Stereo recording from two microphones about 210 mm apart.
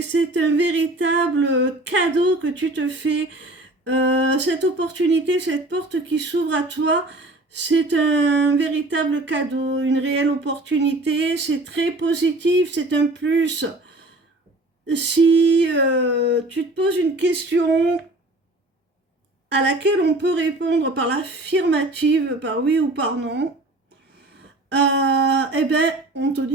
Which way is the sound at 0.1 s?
60° right (ahead or behind).